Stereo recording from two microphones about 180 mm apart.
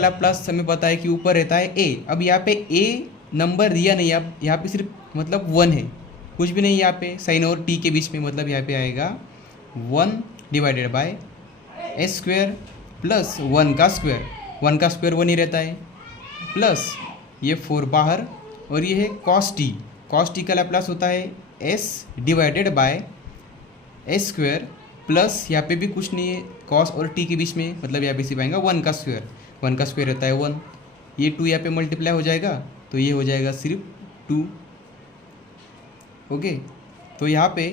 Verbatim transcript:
Plus हमें पता है कि ऊपर रहता है ए। अब यहाँ पे ए नंबर दिया नहीं, अब यहाँ पे सिर्फ मतलब वन है, कुछ भी नहीं यहाँ पे साइन और टी के बीच में, मतलब यहाँ पे आएगा one divided by S square plus one का स्क्वायर, वन का स्क्वायर वन ही रहता है, प्लस ये फोर बाहर और ये है कॉस टी, कॉस टी का लैप्लास होता है S divided by S square plus यहाँ पे भी कुछ नहीं है कॉस और टी के बीच में, मतलब यहाँ पे सिर्फ आएगा वन का स्क्वायर, वन का स्क्वायर रहता है वन, ये टू यहाँ पे मल्टीप्लाई हो जाएगा तो ये हो जाएगा सिर्फ टू। ओके, तो यहाँ पे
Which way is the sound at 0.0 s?
55° left (ahead or behind).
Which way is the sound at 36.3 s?
55° left (ahead or behind).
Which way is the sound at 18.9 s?
50° left (ahead or behind).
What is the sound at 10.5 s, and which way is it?
A man's voice, 50° left (ahead or behind).